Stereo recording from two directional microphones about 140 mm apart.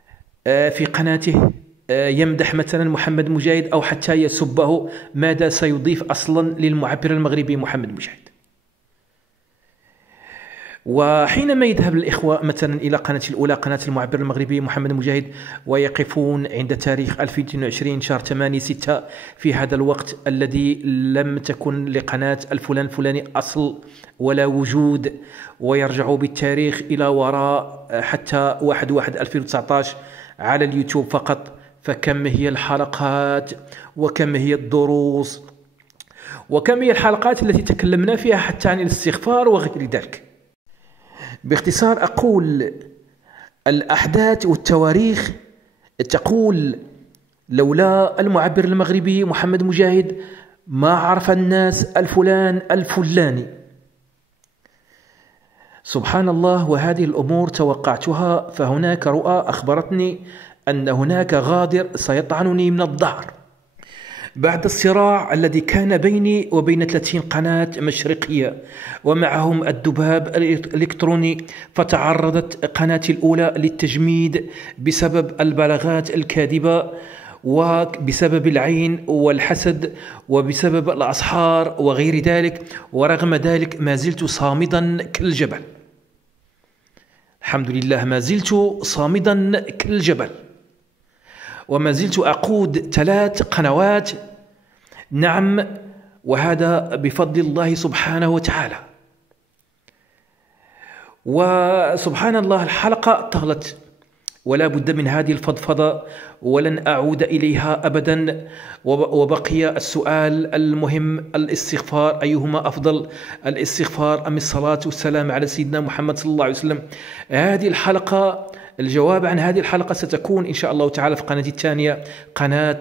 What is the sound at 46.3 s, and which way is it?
A man's voice, 15° right (ahead or behind).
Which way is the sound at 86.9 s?
10° right (ahead or behind).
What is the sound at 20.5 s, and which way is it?
A man's voice, 10° right (ahead or behind).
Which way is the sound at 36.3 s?
15° right (ahead or behind).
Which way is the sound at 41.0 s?
20° right (ahead or behind).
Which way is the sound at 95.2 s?
15° right (ahead or behind).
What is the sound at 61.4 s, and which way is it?
A man's voice, 10° right (ahead or behind).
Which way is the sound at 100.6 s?
15° right (ahead or behind).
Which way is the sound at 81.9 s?
5° right (ahead or behind).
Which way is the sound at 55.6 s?
15° right (ahead or behind).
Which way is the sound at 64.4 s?
20° right (ahead or behind).